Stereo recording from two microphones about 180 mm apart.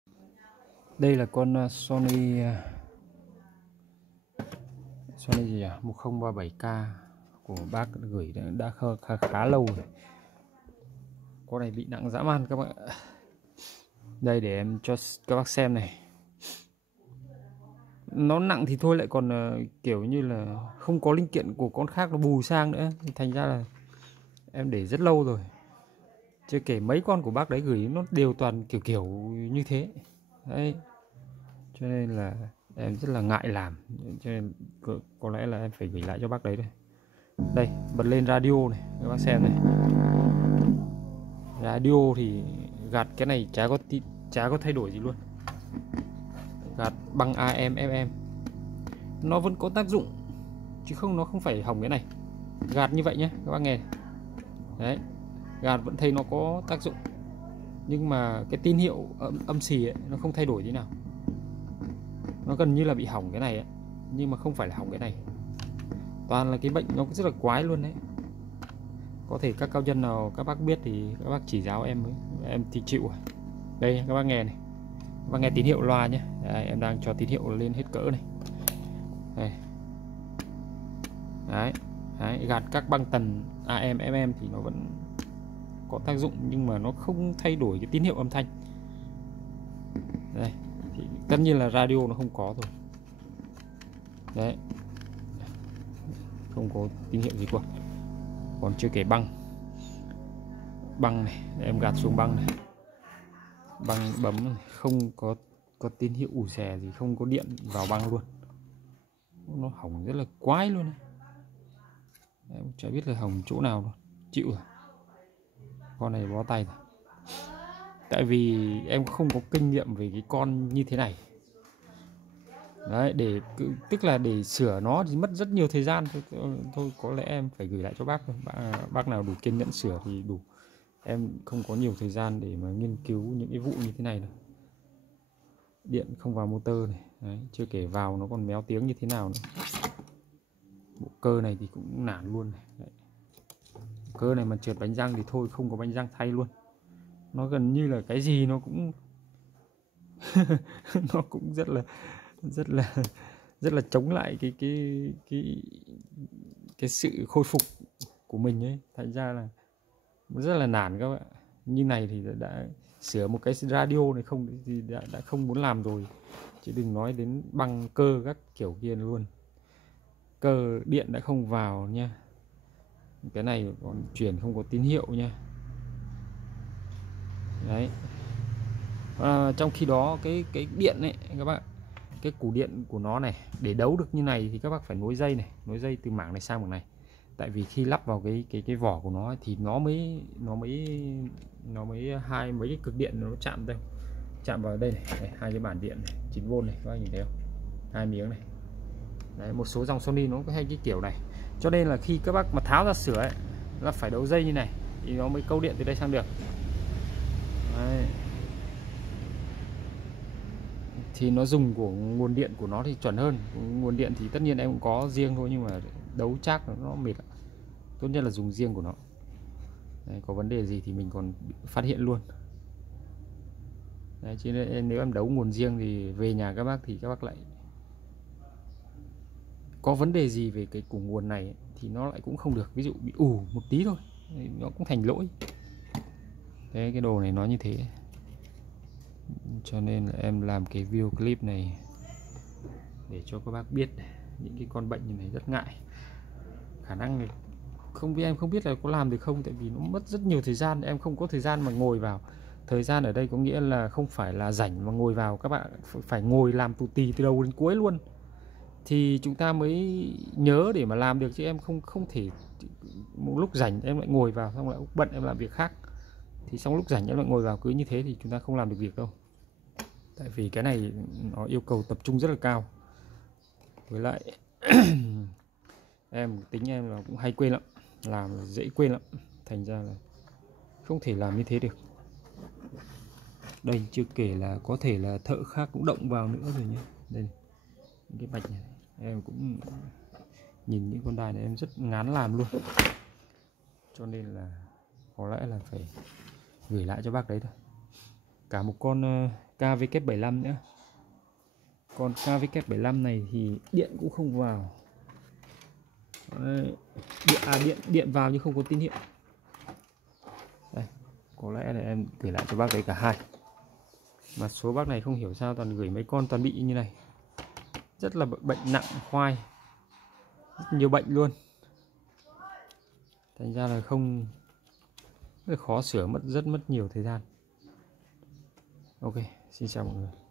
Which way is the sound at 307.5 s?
85° right.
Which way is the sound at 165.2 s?
25° right (ahead or behind).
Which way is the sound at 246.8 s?
10° right (ahead or behind).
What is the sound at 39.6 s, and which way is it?
Music, 40° right (ahead or behind).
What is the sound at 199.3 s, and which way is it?
Speech, 15° right (ahead or behind).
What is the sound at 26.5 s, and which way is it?
Speech, 15° right (ahead or behind).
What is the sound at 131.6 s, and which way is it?
Speech, 30° right (ahead or behind).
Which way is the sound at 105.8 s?
15° right (ahead or behind).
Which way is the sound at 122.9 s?
30° right (ahead or behind).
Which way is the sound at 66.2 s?
20° right (ahead or behind).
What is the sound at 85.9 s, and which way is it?
Speech, 25° right (ahead or behind).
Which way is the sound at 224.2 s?
25° right (ahead or behind).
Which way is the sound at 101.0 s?
40° right (ahead or behind).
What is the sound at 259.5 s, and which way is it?
Speech, 30° right (ahead or behind).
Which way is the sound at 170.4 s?
30° right (ahead or behind).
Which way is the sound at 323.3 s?
25° right (ahead or behind).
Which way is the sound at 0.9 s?
10° right (ahead or behind).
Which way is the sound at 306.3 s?
90° right.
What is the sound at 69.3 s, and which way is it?
Speech, 15° right (ahead or behind).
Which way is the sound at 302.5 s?
60° right (ahead or behind).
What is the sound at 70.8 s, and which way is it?
A man's voice, 30° right (ahead or behind).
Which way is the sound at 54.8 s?
25° right (ahead or behind).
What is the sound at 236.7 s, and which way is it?
Speech, 40° right (ahead or behind).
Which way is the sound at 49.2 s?
25° right (ahead or behind).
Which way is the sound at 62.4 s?
20° right (ahead or behind).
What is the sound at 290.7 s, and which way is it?
Speech, 30° right (ahead or behind).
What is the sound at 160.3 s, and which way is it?
Speech, 25° right (ahead or behind).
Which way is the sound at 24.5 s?
15° right (ahead or behind).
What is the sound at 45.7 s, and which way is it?
Music, 55° right (ahead or behind).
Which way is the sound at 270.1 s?
30° right (ahead or behind).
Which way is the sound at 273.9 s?
30° right (ahead or behind).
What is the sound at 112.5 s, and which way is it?
Speech, 30° right (ahead or behind).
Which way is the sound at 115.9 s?
20° right (ahead or behind).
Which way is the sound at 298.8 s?
40° right (ahead or behind).